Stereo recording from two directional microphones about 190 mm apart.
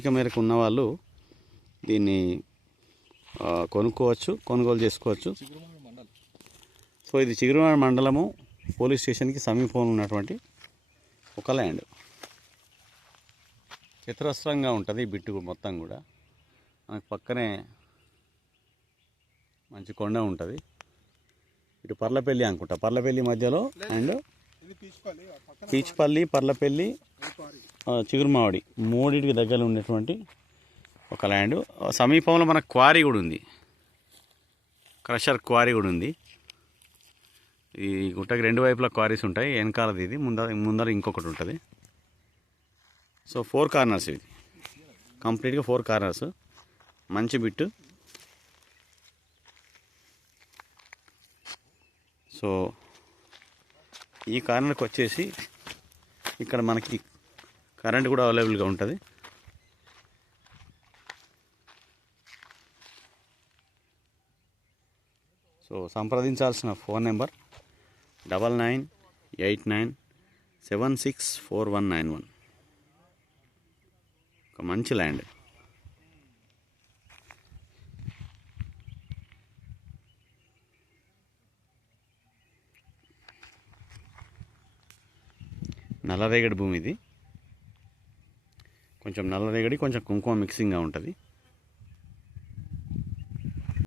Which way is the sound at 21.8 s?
10° right (ahead or behind).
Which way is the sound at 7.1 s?
5° right (ahead or behind).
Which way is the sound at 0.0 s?
Centre (ahead or behind).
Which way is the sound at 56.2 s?
10° right (ahead or behind).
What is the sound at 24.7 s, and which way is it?
Speech, 40° left (ahead or behind).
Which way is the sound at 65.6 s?
10° right (ahead or behind).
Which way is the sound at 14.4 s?
Centre (ahead or behind).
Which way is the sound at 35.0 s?
Centre (ahead or behind).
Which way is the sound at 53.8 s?
Centre (ahead or behind).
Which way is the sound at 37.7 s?
5° right (ahead or behind).